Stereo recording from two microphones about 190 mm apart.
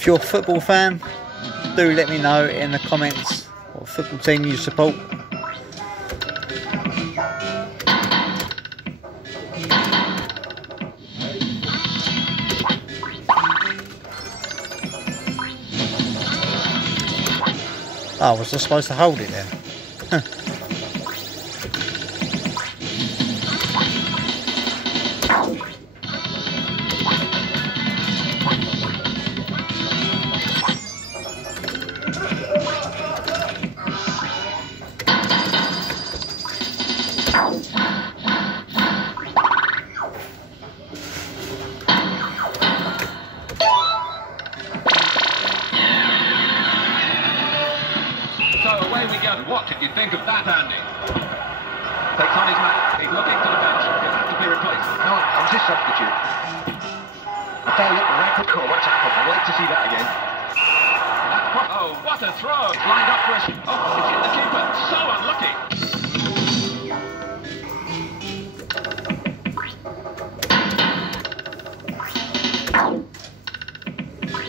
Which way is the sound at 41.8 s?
25° left (ahead or behind).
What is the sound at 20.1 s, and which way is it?
Speech, centre (ahead or behind).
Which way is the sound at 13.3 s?
25° left (ahead or behind).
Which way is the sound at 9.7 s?
25° left (ahead or behind).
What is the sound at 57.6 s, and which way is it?
Speech, 15° left (ahead or behind).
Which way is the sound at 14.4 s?
25° left (ahead or behind).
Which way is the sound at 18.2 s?
5° left (ahead or behind).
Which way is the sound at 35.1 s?
25° left (ahead or behind).